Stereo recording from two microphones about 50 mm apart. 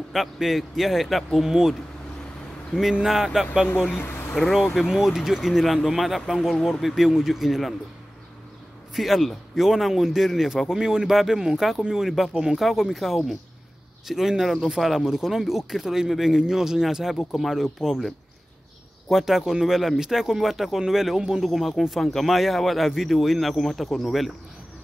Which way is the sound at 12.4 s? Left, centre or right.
Centre.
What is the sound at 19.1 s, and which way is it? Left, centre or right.
Speech, centre.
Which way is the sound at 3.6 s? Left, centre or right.
Left.